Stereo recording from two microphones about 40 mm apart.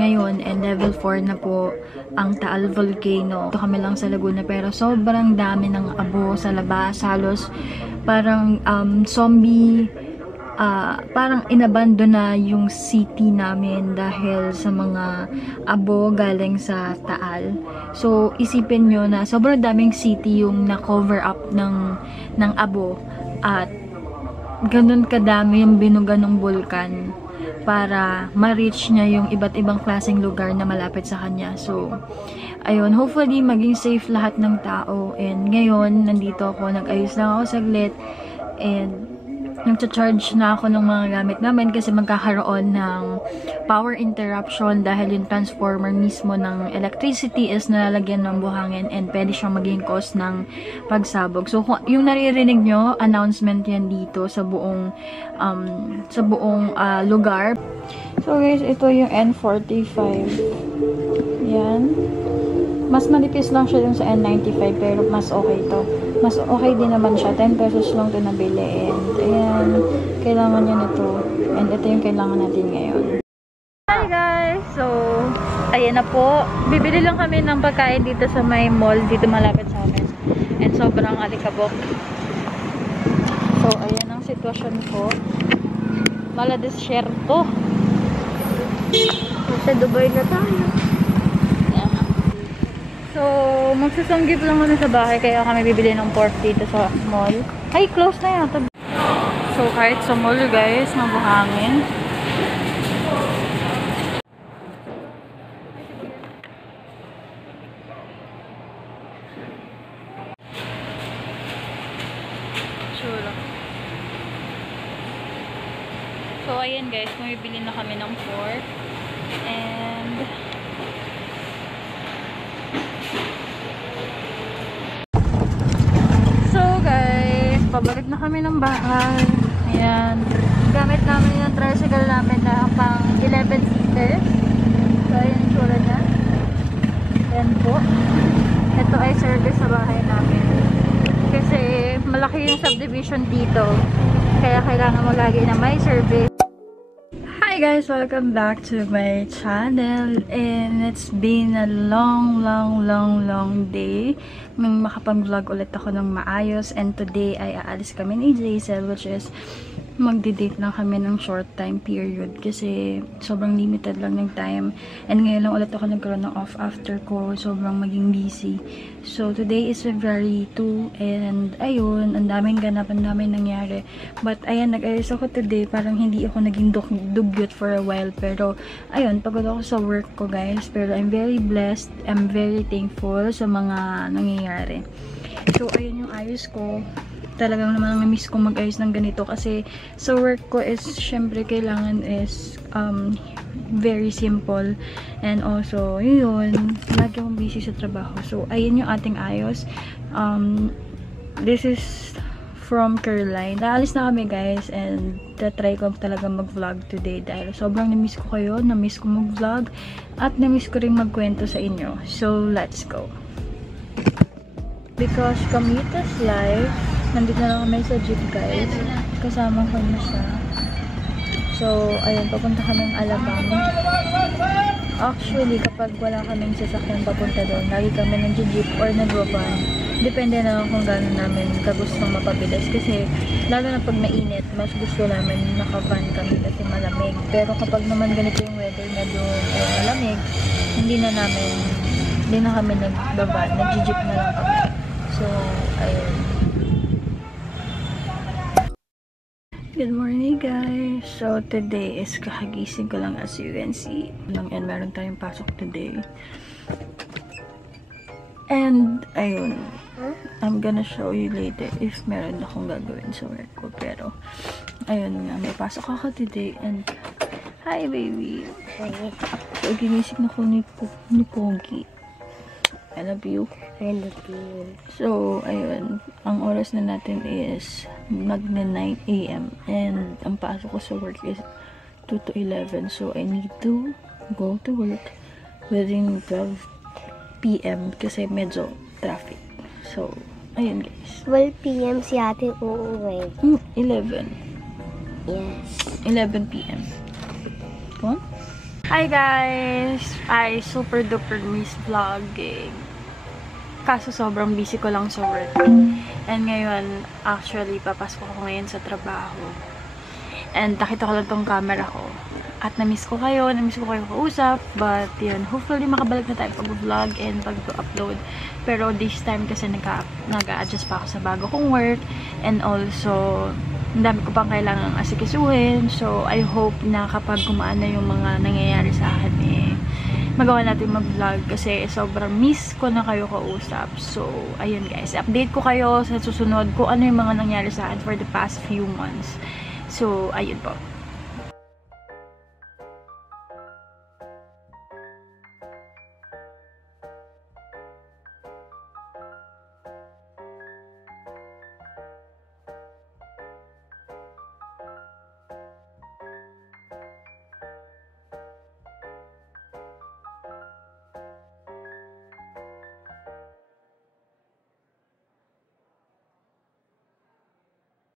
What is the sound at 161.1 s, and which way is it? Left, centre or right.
A woman's voice, centre.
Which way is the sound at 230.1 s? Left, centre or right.
Centre.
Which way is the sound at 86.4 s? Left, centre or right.
Centre.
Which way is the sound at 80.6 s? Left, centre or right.
Centre.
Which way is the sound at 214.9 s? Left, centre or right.
Centre.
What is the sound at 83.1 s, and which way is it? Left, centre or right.
Vehicle, centre.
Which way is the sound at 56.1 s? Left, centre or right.
Centre.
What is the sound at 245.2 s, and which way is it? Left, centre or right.
Vehicle, centre.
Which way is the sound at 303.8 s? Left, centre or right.
Centre.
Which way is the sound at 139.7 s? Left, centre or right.
Right.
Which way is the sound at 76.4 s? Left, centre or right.
Centre.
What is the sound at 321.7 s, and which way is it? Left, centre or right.
Speech, centre.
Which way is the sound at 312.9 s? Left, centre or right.
Centre.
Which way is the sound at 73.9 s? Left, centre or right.
Centre.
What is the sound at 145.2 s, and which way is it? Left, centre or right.
A woman's voice, centre.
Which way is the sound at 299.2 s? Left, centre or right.
Centre.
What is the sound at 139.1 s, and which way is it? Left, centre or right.
Speech, centre.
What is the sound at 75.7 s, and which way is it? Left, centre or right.
Speech, left.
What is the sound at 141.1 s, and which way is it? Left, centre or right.
Speech, centre.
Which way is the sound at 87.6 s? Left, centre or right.
Centre.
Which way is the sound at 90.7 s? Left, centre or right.
Right.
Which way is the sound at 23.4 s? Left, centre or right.
Centre.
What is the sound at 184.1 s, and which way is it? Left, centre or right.
Speech, centre.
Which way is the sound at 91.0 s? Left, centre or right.
Centre.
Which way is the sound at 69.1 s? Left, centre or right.
Centre.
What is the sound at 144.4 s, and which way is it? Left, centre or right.
A woman's voice, centre.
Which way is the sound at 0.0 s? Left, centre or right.
Centre.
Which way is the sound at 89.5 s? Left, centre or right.
Centre.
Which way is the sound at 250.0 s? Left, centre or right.
Centre.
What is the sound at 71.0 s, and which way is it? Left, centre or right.
A woman's voice, centre.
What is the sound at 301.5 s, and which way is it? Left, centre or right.
Speech, centre.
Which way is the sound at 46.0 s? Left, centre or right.
Centre.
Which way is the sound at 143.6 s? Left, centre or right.
Centre.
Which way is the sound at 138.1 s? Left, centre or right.
Centre.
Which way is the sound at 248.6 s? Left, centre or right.
Centre.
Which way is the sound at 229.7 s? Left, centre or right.
Centre.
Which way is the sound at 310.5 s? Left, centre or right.
Centre.